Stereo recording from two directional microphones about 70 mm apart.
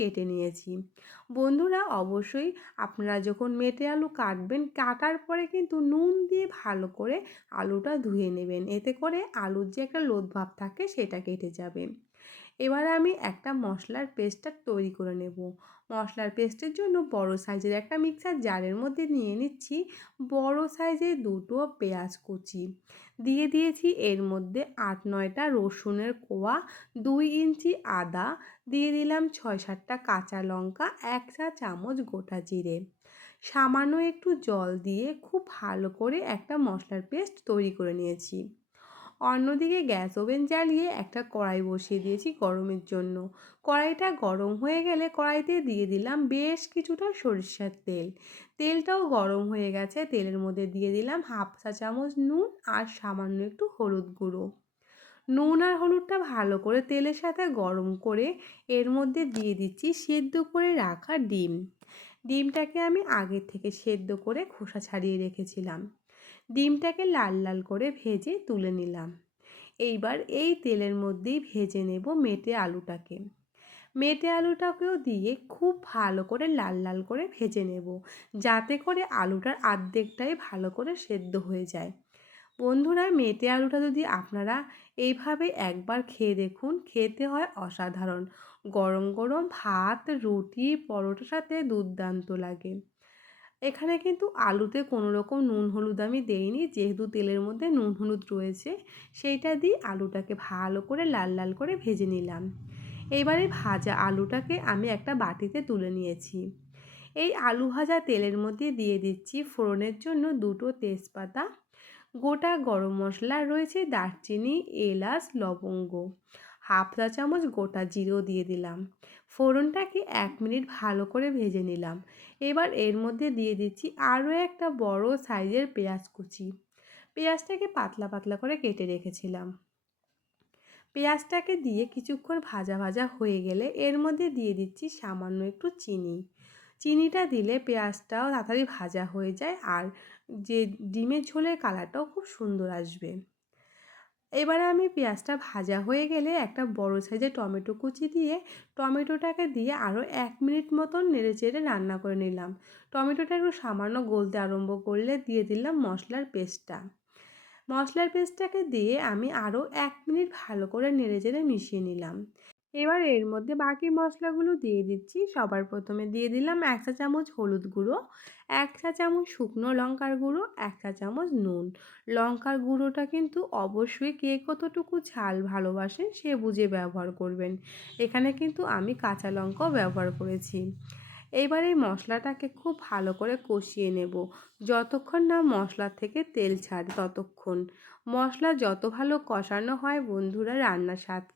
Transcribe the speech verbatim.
কেটে নিয়েছি। বন্ধুরা, অবশ্যই আপনারা যখন মেটে আলু কাটবেন, কাটার পরে কিন্তু নুন দিয়ে ভালো করে আলুটা ধুয়ে নেবেন, এতে করে আলুর যে একটা লোদ ভাব থাকে সেটা কেটে যাবে। এবার আমি একটা মশলার পেস্টটা তৈরি করে নেব। মশলার পেস্টের জন্য বড় সাইজের একটা মিক্সার জারের মধ্যে নিয়ে নিচ্ছি বড় সাইজের দুটো পেঁয়াজ কুচি, দিয়ে দিয়েছি এর মধ্যে আট নয়টা রসুনের কোয়া, দুই ইঞ্চি আদা, দিয়ে দিলাম ছয় সাতটা কাঁচা লঙ্কা, এক চা চামচ গোটা জিরে, সামান্য একটু জল দিয়ে খুব ভালো করে একটা মশলার পেস্ট তৈরি করে নিয়েছি। অন্যদিকে গ্যাস ওভেন জ্বালিয়ে একটা কড়াই বসিয়ে দিয়েছি গরমের জন্য। কড়াইটা গরম হয়ে গেলে কড়াইতে দিয়ে দিলাম বেশ কিছুটা সরিষার তেল। তেলটাও গরম হয়ে গেছে, তেলের মধ্যে দিয়ে দিলাম হাফ চা চামচ নুন আর সামান্য একটু হলুদ গুঁড়ো। নুন আর হলুদটা ভালো করে তেলের সাথে গরম করে এর মধ্যে দিয়ে দিচ্ছি সেদ্ধ করে রাখা ডিম। ডিমটাকে আমি আগের থেকে সেদ্ধ করে খোসা ছাড়িয়ে রেখেছিলাম। ডিমটাকে লাল লাল করে ভেজে তুলে নিলাম। এইবার এই তেলের মধ্যেই ভেজে নেব মেটে আলুটাকে। মেটে আলুটাকেও দিয়ে খুব ভালো করে লাল লাল করে ভেজে নেব, যাতে করে আলুটার অর্ধেকটাই ভালো করে সেদ্ধ হয়ে যায়। বন্ধুরা, মেটে আলুটা যদি আপনারা এইভাবে একবার খেয়ে দেখুন, খেতে হয় অসাধারণ। গরম গরম ভাত, রুটি, পরোটার সাথে দুর্দান্ত লাগে। এখানে কিন্তু আলুতে কোনো রকম নুন হলুদ আমি দেইনি, যেহেতু তেলের মধ্যে নুন হলুদ রয়েছে সেইটা দিয়ে আলুটাকে ভালো করে লাল লাল করে ভেজে নিলাম। এইবারে ভাজা আলুটাকে আমি একটা বাটিতে তুলে নিয়েছি। এই আলু ভাজা তেলের মধ্যে দিয়ে দিচ্ছি ফোড়নের জন্য দুটো তেজপাতা, গোটা গরম মশলা রয়েছে দারচিনি, এলাচ, লবঙ্গ, হাফ চা চামচ গোটা জিরেও দিয়ে দিলাম। ফোড়নটাকে এক মিনিট ভালো করে ভেজে নিলাম। এবার এর মধ্যে দিয়ে দিচ্ছি আরও একটা বড় সাইজের পেঁয়াজ কুচি। পেঁয়াজটাকে পাতলা পাতলা করে কেটে রেখেছিলাম। পেঁয়াজটাকে দিয়ে কিছুক্ষণ ভাজা ভাজা হয়ে গেলে এর মধ্যে দিয়ে দিচ্ছি সামান্য একটু চিনি। চিনিটা দিলে পেঁয়াজটাও তাড়াতাড়ি ভাজা হয়ে যায় আর যে ডিমের ঝোলের কালারটাও খুব সুন্দর আসবে। এবারে আমি পেঁয়াজটা ভাজা হয়ে গেলে একটা বড় সাইজের টমেটো কুচি দিয়ে টমেটোটাকে দিয়ে আরও এক মিনিট মতন নেড়ে চেড়ে রান্না করে নিলাম। টমেটোটা একটু সামান্য গলতে আরম্ভ করলে দিয়ে দিলাম মশলার পেস্টটা। মশলার পেস্টটাকে দিয়ে আমি আরও এক মিনিট ভালো করে নেড়ে চেড়ে মিশিয়ে নিলাম। এবার এর মধ্যে বাকি মশলাগুলো দিয়ে দিচ্ছি। সবার প্রথমে দিয়ে দিলাম এক চা চামচ হলুদ গুঁড়ো, এক চা চামচ শুকনো লঙ্কার গুঁড়ো, এক চা চামচ নুন। লঙ্কার গুঁড়োটা কিন্তু অবশ্যই কে কতটুকু ঝাল ভালোবাসেন সে বুঝে ব্যবহার করবেন। এখানে কিন্তু আমি কাঁচা লঙ্কাও ব্যবহার করেছি। এইবার এই মশলাটাকে খুব ভালো করে কষিয়ে নেব, যতক্ষণ না মশলা থেকে তেল ছাড়ে ততক্ষণ। মশলা যত ভালো কষানো হয় বন্ধুরা, রান্নার স্বাদ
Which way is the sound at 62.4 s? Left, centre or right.
Left.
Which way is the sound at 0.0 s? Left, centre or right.
Left.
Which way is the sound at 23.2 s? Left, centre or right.
Left.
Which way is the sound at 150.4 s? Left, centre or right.
Left.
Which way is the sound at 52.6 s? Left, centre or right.
Left.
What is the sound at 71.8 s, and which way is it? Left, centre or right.
Speech, left.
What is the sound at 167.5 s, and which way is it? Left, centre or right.
A woman's voice, left.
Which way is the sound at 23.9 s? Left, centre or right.
Left.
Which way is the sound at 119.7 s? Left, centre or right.
Left.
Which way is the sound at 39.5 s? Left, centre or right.
Left.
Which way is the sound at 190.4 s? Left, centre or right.
Left.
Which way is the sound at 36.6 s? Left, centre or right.
Left.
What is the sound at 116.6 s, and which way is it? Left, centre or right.
Speech, left.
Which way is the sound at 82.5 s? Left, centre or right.
Left.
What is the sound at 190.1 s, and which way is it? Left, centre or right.
Speech, centre.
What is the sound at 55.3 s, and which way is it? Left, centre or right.
A woman's voice, left.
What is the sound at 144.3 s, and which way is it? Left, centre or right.
A woman's voice, left.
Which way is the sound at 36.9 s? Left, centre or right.
Left.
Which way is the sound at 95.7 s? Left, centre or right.
Left.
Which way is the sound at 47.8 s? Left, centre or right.
Left.